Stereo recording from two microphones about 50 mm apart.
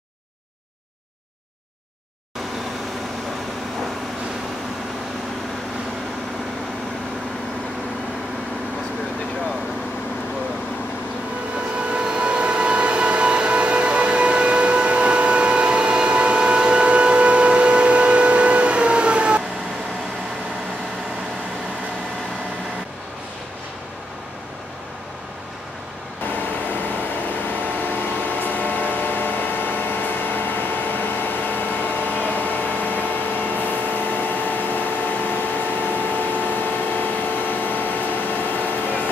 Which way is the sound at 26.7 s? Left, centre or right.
Left.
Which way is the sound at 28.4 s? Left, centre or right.
Left.